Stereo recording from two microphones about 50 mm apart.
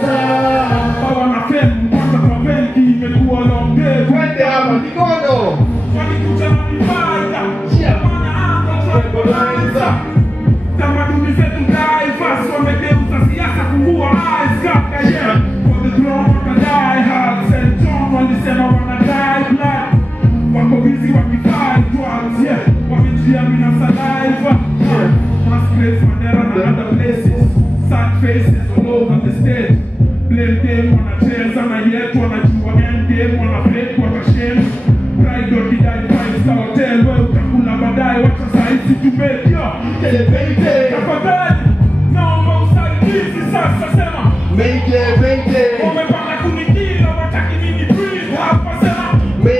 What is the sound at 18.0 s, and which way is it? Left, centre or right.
Music, left.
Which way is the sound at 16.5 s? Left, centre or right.
Left.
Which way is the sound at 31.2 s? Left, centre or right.
Left.